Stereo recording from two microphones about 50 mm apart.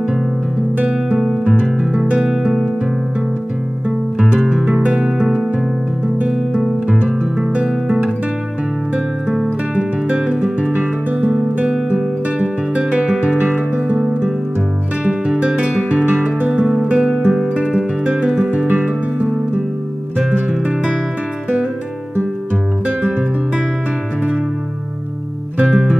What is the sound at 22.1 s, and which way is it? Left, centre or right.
Music, right.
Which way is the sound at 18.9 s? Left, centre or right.
Right.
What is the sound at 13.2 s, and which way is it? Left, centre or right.
Music, right.